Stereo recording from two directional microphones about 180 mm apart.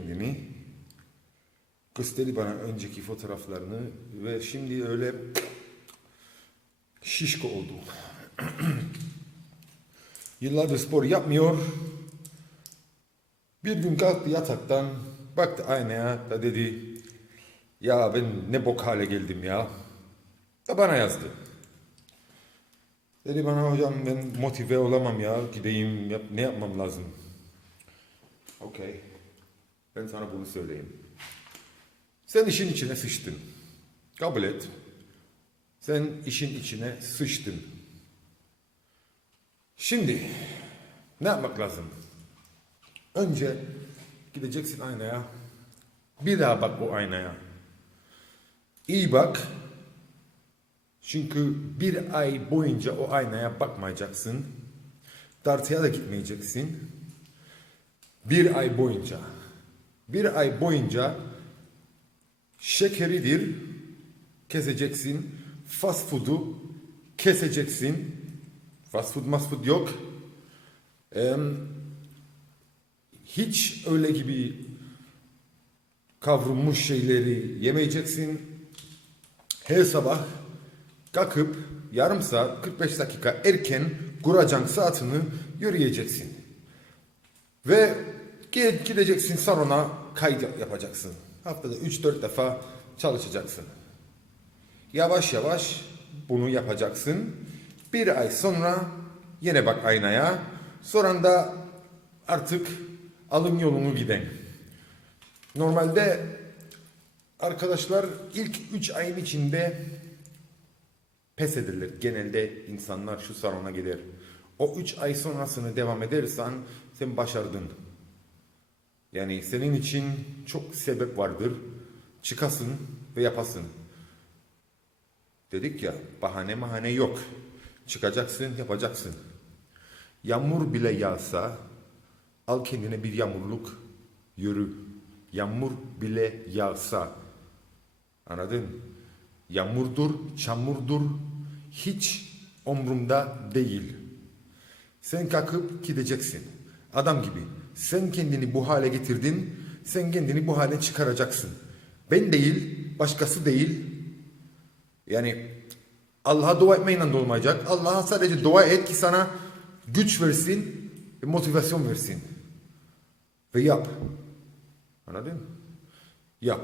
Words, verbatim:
Gösteri bana önceki fotoğraflarını ve şimdi öyle şişko oldu. Yıllardır spor yapmıyor. Bir gün kalktı yataktan, baktı aynaya da dedi, ya ben ne bok hale geldim ya. Da bana yazdı. Dedi bana, hocam ben motive olamam ya, gideyim, yap, ne yapmam lazım? Okey, ben sana bunu söyleyeyim. Sen işin içine sıçtın. Kabul et. Sen işin içine sıçtın. Şimdi ne yapmak lazım? Önce gideceksin aynaya. Bir daha bak o aynaya. İyi bak. Çünkü bir ay boyunca o aynaya bakmayacaksın. Tartıya da gitmeyeceksin. Bir ay boyunca. Bir ay boyunca şekeridir keseceksin. Fast food'u keseceksin. Fast food, fast food yok. Ee, hiç öyle gibi kavrulmuş şeyleri yemeyeceksin. Her sabah kalkıp yarım saat, kırk beş dakika erken kuracağın saatini yürüyeceksin. Ve gideceksin salona, kayıt yapacaksın. Haftada üç dört defa çalışacaksın. Yavaş yavaş bunu yapacaksın. Bir ay sonra yine bak aynaya. Sonra da artık alım yolunu giden. Normalde arkadaşlar ilk üç ayın içinde pes edilir. Genelde insanlar şu salona gider. O üç ay sonrasını devam edersen sen başardın. Yani senin için çok sebep vardır. Çıkasın ve yapasın. Dedik ya, bahane mahane yok. Çıkacaksın, yapacaksın. Yağmur bile yağsa al kendine bir yağmurluk, yürü. Yağmur bile yağsa. Anladın? Yağmurdur, çamurdur. Hiç umrumda değil. Sen kalkıp gideceksin. Adam gibi. Sen kendini bu hale getirdin. Sen kendini bu hale çıkaracaksın. Ben değil, başkası değil. Yani Allah'a dua etmeyle de olmayacak. Allah'a sadece dua et ki sana güç versin ve motivasyon versin. Ve yap. Anladın mı? Yap.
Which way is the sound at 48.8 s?
15° right (ahead or behind).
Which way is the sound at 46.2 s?
10° right (ahead or behind).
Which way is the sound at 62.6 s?
15° right (ahead or behind).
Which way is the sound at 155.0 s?
15° right (ahead or behind).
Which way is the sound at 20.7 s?
10° right (ahead or behind).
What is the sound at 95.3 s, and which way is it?
A man's voice, 15° right (ahead or behind).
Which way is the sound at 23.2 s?
15° right (ahead or behind).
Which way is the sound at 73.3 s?
15° right (ahead or behind).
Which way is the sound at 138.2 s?
15° right (ahead or behind).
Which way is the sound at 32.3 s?
10° right (ahead or behind).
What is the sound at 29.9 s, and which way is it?
Speech, 20° right (ahead or behind).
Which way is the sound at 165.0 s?
15° right (ahead or behind).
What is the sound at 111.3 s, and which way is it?
A man's voice, 10° right (ahead or behind).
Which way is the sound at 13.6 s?
15° right (ahead or behind).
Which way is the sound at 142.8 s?
10° right (ahead or behind).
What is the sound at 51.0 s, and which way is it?
A man's voice, 10° right (ahead or behind).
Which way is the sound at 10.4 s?
5° right (ahead or behind).